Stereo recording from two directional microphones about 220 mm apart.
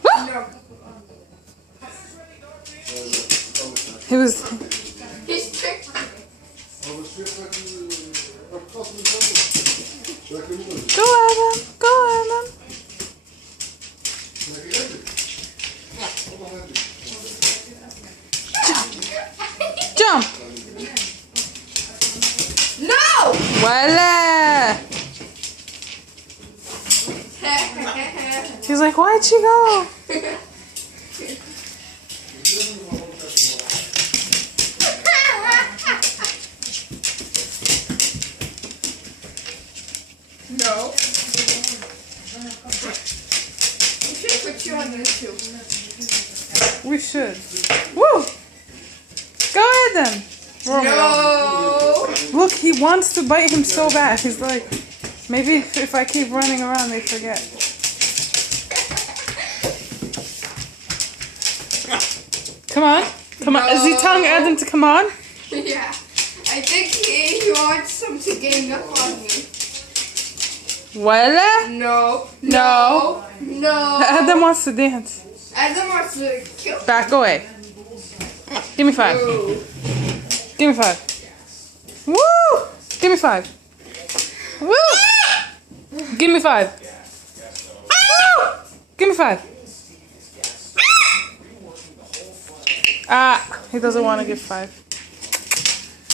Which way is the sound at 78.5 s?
5° left (ahead or behind).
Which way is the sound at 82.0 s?
10° left (ahead or behind).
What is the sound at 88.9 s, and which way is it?
Speech, centre (ahead or behind).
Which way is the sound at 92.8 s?
5° left (ahead or behind).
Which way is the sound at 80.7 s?
10° left (ahead or behind).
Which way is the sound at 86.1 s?
5° left (ahead or behind).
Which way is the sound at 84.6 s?
Centre (ahead or behind).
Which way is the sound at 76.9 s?
5° left (ahead or behind).